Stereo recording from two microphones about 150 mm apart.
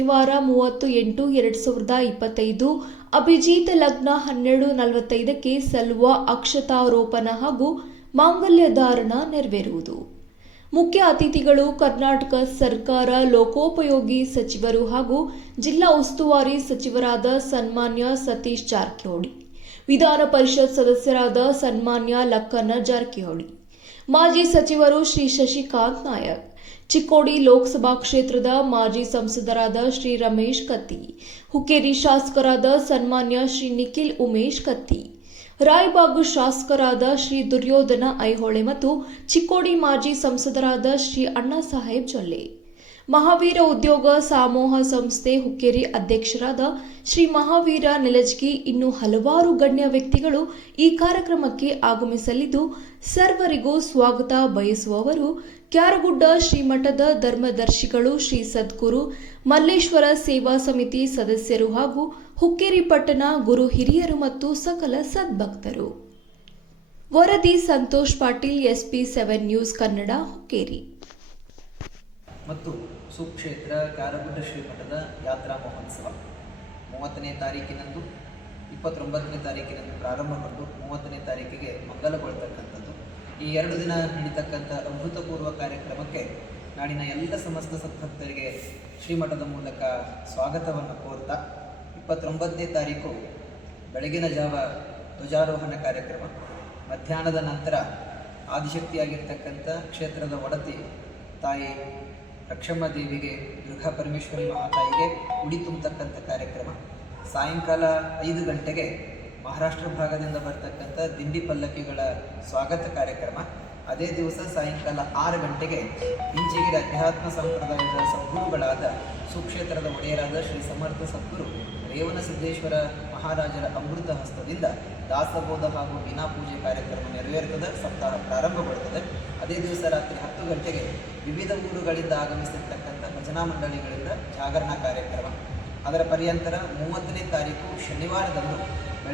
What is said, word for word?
ಶನಿವಾರ ಮೂವತ್ತು ಎಂಟು ಎರಡು ಸಾವಿರದ ಇಪ್ಪತ್ತೈದು ಅಭಿಜಿತ್ ಲಗ್ನ ಹನ್ನೆರಡು ನಲವತ್ತೈದಕ್ಕೆ ಸಲ್ವಾ ಅಕ್ಷತಾರೋಪಣ ಹಾಗೂ ಮಾಂಗಲ್ಯ ಧಾರಣ ನೆರವೇರುವುದು. ಮುಖ್ಯ ಅತಿಥಿಗಳು ಕರ್ನಾಟಕ ಸರ್ಕಾರ ಲೋಕೋಪಯೋಗಿ ಸಚಿವರು ಹಾಗೂ ಜಿಲ್ಲಾ ಉಸ್ತುವಾರಿ ಸಚಿವರಾದ ಸನ್ಮಾನ್ಯ ಸತೀಶ್ ಜಾರಕಿಹೊಳಿ, ವಿಧಾನ ಪರಿಷತ್ ಸದಸ್ಯರಾದ ಸನ್ಮಾನ್ಯ ಲಕ್ಕನ್ನ ಜಾರಕಿಹೊಳಿ, ಮಾಜಿ ಸಚಿವರು ಶ್ರೀ ಶಶಿಕಾಂತ್ ನಾಯಕ್, ಚಿಕ್ಕೋಡಿ ಲೋಕಸಭಾ ಕ್ಷೇತ್ರದ ಮಾಜಿ ಸಂಸದರಾದ ಶ್ರೀ ರಮೇಶ್ ಕತ್ತಿ, ಹುಕ್ಕೇರಿ ಶಾಸಕರಾದ ಸನ್ಮಾನ್ಯ ಶ್ರೀ ನಿಖಿಲ್ ಉಮೇಶ್ ಕತ್ತಿ, ರಾಯಬಾಗ್ ಶಾಸಕರಾದ ಶ್ರೀ ದುರ್ಯೋಧನ ಐಹೊಳೆ ಮತ್ತು ಚಿಕ್ಕೋಡಿ ಮಾಜಿ ಸಂಸದರಾದ ಶ್ರೀ ಅಣ್ಣಾ ಸಾಹೇಬ್ ಜೊಲ್ಲೆ, ಮಹಾವೀರ ಉದ್ಯೋಗ ಸಮೂಹ ಸಂಸ್ಥೆ ಹುಕ್ಕೇರಿ ಅಧ್ಯಕ್ಷರಾದ ಶ್ರೀ ಮಹಾವೀರ ನೆಲಜ್ಗಿ ಇನ್ನೂ ಹಲವಾರು ಗಣ್ಯ ವ್ಯಕ್ತಿಗಳು ಈ ಕಾರ್ಯಕ್ರಮಕ್ಕೆ ಆಗಮಿಸಲಿದ್ದು, ಸರ್ವರಿಗೂ ಸ್ವಾಗತ ಬಯಸುವವರು ಕ್ಯಾರಗುಡ್ಡ ಶ್ರೀಮಠದ ಧರ್ಮದರ್ಶಿಗಳು, ಶ್ರೀ ಸದ್ಗುರು ಮಲ್ಲೇಶ್ವರ ಸೇವಾ ಸಮಿತಿ ಸದಸ್ಯರು ಹಾಗೂ ಹುಕ್ಕೇರಿ ಪಟ್ಟಣ ಗುರು ಹಿರಿಯರು ಮತ್ತು ಸಕಲ ಸದ್ಭಕ್ತರು. ವರದಿ Santosh Patil, SP seven news Kannada, Hukkeri. ಮತ್ತು ಸುಕ್ಷೇತ್ರ ಕ್ಯಾರಗುಡ್ಡ ಶ್ರೀಮಠದ ಯಾತ್ರಾ ಮಹೋತ್ಸವ ಮೂವತ್ತನೇ ತಾರೀಕಿನಂದು ಇಪ್ಪತ್ತೊಂಬತ್ತನೇ ತಾರೀಕಿನಂದು ಪ್ರಾರಂಭಗೊಂಡು ಮೂವತ್ತನೇ ತಾರೀಕಿಗೆ ಮಂಗಲಗೊಳ್ತಕ್ಕಂಥದ್ದು. ಈ ಎರಡು ದಿನ ನಡೀತಕ್ಕಂಥ ಅಭೂತಪೂರ್ವ ಕಾರ್ಯಕ್ರಮಕ್ಕೆ ನಾಡಿನ ಎಲ್ಲ ಸಮಸ್ತ ಸದ್ಭಕ್ತರಿಗೆ ಶ್ರೀಮಠದ ಮೂಲಕ ಸ್ವಾಗತವನ್ನು ಕೋರ್ತಾ, ಇಪ್ಪತ್ತೊಂಬತ್ತನೇ ತಾರೀಕು ಬೆಳಗಿನ ಜಾವ ಧ್ವಜಾರೋಹಣ ಕಾರ್ಯಕ್ರಮ, ಮಧ್ಯಾಹ್ನದ ನಂತರ ಆದಿಶಕ್ತಿಯಾಗಿರ್ತಕ್ಕಂಥ ಕ್ಷೇತ್ರದ ಒಡತಿ ತಾಯಿ ರಕ್ಷಮ್ಮ ದೇವಿಗೆ, ದುರ್ಗಾ ಪರಮೇಶ್ವರಿ ಮಹಾತಾಯಿಗೆ ಉಡಿ ತುಂಬತಕ್ಕಂಥ ಕಾರ್ಯಕ್ರಮ, ಸಾಯಂಕಾಲ ಐದು ಗಂಟೆಗೆ ಮಹಾರಾಷ್ಟ್ರ ಭಾಗದಿಂದ ಬರ್ತಕ್ಕಂಥ ದಿಂಡಿ ಪಲ್ಲಕ್ಕಿಗಳ ಸ್ವಾಗತ ಕಾರ್ಯಕ್ರಮ, ಅದೇ ದಿವಸ ಸಾಯಂಕಾಲ ಆರು ಗಂಟೆಗೆ ಇಂಚಿಗಿರಿ ಅಧ್ಯಾತ್ಮ ಸಂಪ್ರದಾಯದ ಸದ್ಗುರುಗಳಾದ ಸುಕ್ಷೇತ್ರದ ಒಡೆಯರಾದ ಶ್ರೀ ಸಮರ್ಥ ಸದ್ಗುರು ರೇವಣ ಸಿದ್ದೇಶ್ವರ ಮಹಾರಾಜರ ಅಮೃತ ಹಸ್ತದಿಂದ ದಾಸಬೋಧ ಹಾಗೂ ವೀಣಾ ಪೂಜೆ ಕಾರ್ಯಕ್ರಮ ನೆರವೇರುತ್ತದೆ. ಸಪ್ತಾಹ ಪ್ರಾರಂಭಗೊಳ್ಳುತ್ತದೆ. ಅದೇ ದಿವಸ ರಾತ್ರಿ ಹತ್ತು ಗಂಟೆಗೆ ವಿವಿಧ ಊರುಗಳಿಂದ ಆಗಮಿಸಿರ್ತಕ್ಕಂಥ ಭಜನಾ ಮಂಡಳಿಗಳಿಂದ ಜಾಗರಣ ಕಾರ್ಯಕ್ರಮ. ಅದರ ಪರ್ಯಂತರ ಮೂವತ್ತನೇ ತಾರೀಕು ಶನಿವಾರದಂದು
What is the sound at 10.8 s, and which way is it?
A woman's voice, 55° right (ahead or behind).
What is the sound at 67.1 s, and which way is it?
A woman's voice, 70° right (ahead or behind).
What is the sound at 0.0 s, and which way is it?
A woman's voice, 50° right (ahead or behind).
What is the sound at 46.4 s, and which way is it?
A woman's voice, 55° right (ahead or behind).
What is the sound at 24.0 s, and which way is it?
A woman's voice, 55° right (ahead or behind).